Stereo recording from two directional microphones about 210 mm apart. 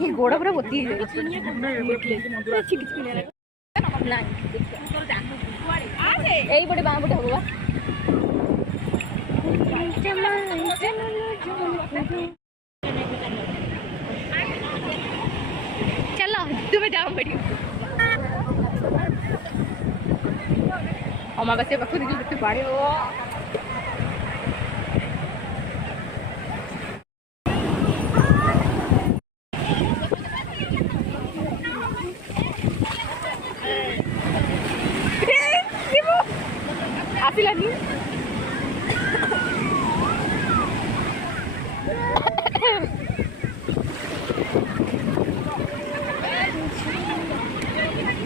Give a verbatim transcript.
গোড়া পুরো ভর্তি হয়ে যাচ্ছে এইপটে বাঁ পটে হবো চলো তুমি যাও বেটি অমাবাস্যা পাখি দেখতে পারে ও ଆସିଲାନି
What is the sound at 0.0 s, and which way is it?
Speech, 10° left (ahead or behind).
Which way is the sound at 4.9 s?
60° left (ahead or behind).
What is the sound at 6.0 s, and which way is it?
Speech, 25° left (ahead or behind).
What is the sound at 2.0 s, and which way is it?
Speech, 35° right (ahead or behind).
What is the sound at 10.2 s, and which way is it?
Speech, 50° left (ahead or behind).